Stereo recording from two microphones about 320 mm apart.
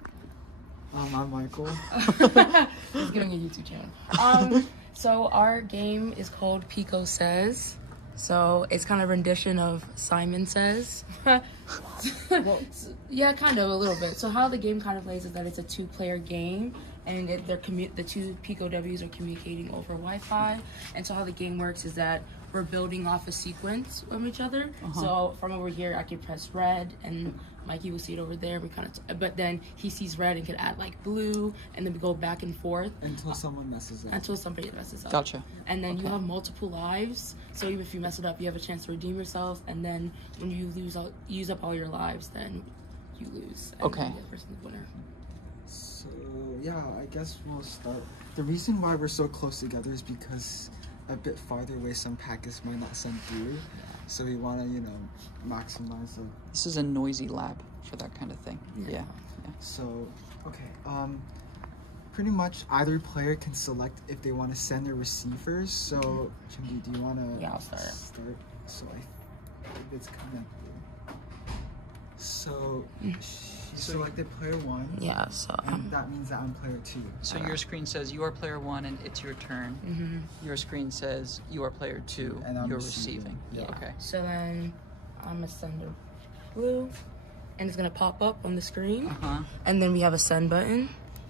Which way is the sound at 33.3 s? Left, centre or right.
Left.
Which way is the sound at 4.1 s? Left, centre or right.
Centre.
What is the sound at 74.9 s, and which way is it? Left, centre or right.
Speech, right.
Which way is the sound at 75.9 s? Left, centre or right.
Left.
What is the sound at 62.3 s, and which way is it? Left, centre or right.
Speech, left.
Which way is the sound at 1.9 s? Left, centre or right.
Right.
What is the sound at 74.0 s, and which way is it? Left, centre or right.
Speech, left.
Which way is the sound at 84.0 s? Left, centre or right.
Right.